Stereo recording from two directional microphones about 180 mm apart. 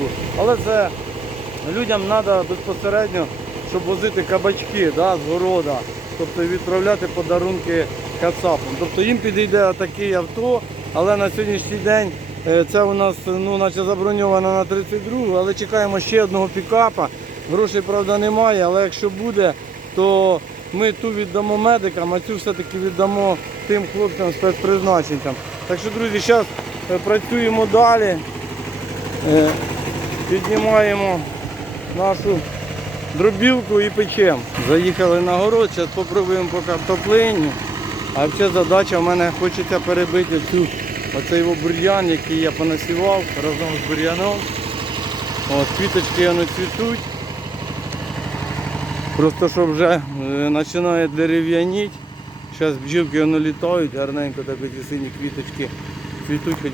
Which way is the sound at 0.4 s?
10° right (ahead or behind).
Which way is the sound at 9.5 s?
15° right (ahead or behind).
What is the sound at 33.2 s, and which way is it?
Speech, 5° left (ahead or behind).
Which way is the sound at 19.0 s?
25° right (ahead or behind).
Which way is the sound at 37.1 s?
10° left (ahead or behind).